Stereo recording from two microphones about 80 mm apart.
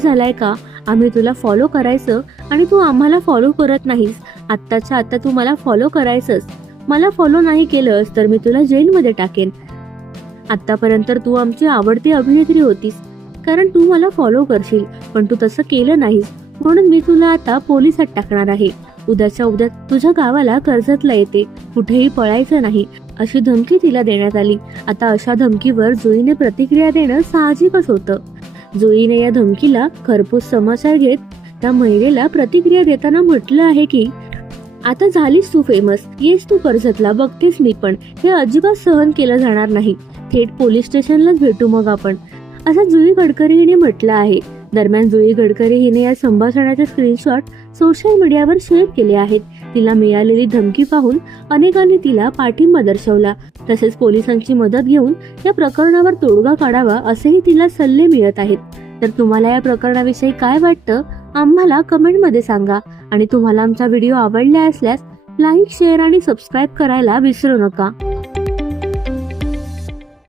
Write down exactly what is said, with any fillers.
झालाय का? आम्ही तुला फॉलो करायचं आणि तू आम्हाला फॉलो करत नाहीस. आत्ताच्या आत्ता तू मला फॉलो करायचंस. मला फॉलो नाही केलंस तर मी तुला जेलमध्ये टाकेन. आतापर्यंत तू आमची आवडती अभिनेत्री होतीस कारण तू मला फॉलो करशील, पण तू तसं केलं नाहीस म्हणून मी तुला आता पोलिसात टाकणार आहे. उद्याच्या उद्या तुझ्या गावाला कर्जतला येते, कुठेही पळायचं नाही अशी धमकी तिला देण्यात आली. आता अशा धमकीवर जुईने प्रतिक्रिया देणं साहजिकच होतं. जुईने या धमकीला खरपूस समाचार घेत त्या महिलेला प्रतिक्रिया देताना म्हटलं आहे की आता झालीस तू फेमस, येस तू कर्जतला, बघतेस मी पण. हे अजिबात सहन केलं जाणार नाही. थेट पोलीस स्टेशनलाच भेटू मग आपण, असं जुई गडकरी हिने म्हटलं आहे. दरम्यान जुई गडकरी हिने या संभाषणाचे स्क्रीनशॉट सोशल मीडियावर शेअर केले आहेत. तिला मिळालेली धमकी पाहून अनेकांनी तिला पाठिंबा दर्शवला. तसेच पोलिसांची मदत घेऊन या प्रकरणावर तोडगा काढावा असेही तिला सल्ले मिळत आहेत. तर तुम्हाला या प्रकरणाविषयी काय वाटतं आम्हाला कमेंट मध्ये सांगा. आणि तुम्हाला आमचा व्हिडिओ आवडला असल्यास लाईक, शेअर आणि सबस्क्राईब करायला विसरू नका.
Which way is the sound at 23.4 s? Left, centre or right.
Right.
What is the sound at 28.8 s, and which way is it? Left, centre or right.
Speech, right.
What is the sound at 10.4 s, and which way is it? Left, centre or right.
Speech, right.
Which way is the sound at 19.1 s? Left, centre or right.
Right.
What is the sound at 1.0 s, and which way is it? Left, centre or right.
Speech, right.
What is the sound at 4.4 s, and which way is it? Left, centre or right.
Speech, right.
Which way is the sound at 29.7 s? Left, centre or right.
Right.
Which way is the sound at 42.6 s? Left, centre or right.
Right.